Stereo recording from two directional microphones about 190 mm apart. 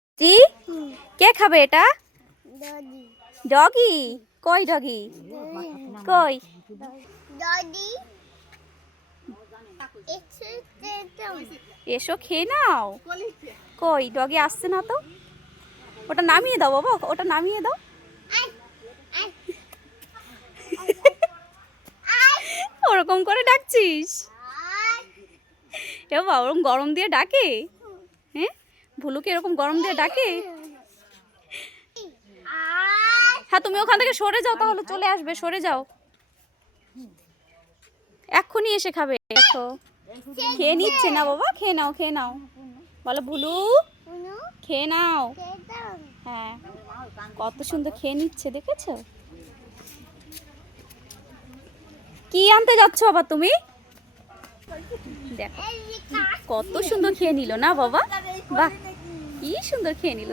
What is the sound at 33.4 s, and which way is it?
Speech, 5° right (ahead or behind).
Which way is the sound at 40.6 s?
10° right (ahead or behind).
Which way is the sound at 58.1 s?
25° left (ahead or behind).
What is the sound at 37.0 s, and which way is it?
Speech, 5° left (ahead or behind).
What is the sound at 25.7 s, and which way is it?
A woman's voice, centre (ahead or behind).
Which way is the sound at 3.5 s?
10° right (ahead or behind).